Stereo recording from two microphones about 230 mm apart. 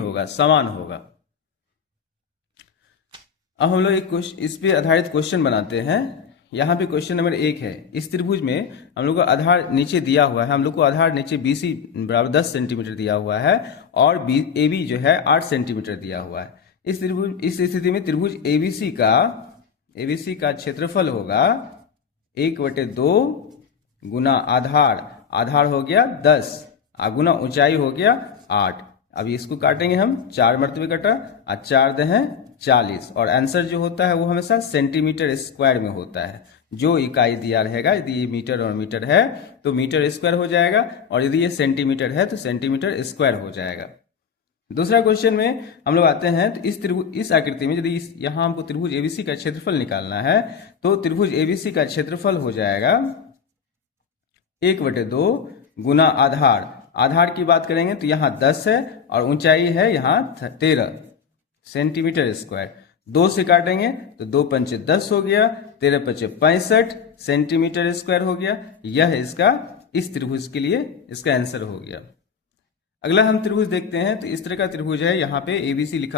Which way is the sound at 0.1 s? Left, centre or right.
Left.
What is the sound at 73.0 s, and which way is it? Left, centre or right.
Speech, left.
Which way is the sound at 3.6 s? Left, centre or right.
Left.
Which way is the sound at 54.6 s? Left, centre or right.
Left.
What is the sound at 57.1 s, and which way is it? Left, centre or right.
Speech, left.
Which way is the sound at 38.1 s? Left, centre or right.
Left.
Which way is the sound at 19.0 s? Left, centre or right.
Left.